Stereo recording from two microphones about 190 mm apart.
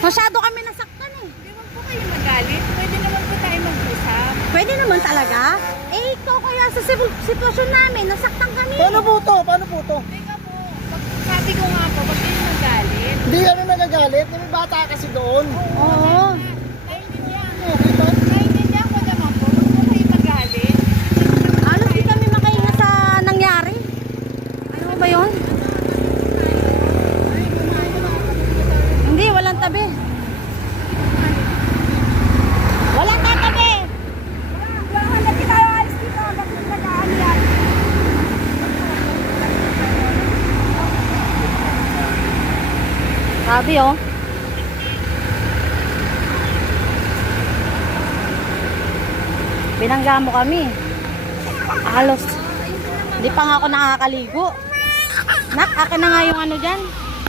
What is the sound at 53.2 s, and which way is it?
Speech, 25° right (ahead or behind).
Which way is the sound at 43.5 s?
Centre (ahead or behind).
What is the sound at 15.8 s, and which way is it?
Speech, 65° right (ahead or behind).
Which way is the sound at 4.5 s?
65° right (ahead or behind).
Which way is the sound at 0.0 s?
50° right (ahead or behind).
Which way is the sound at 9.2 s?
35° left (ahead or behind).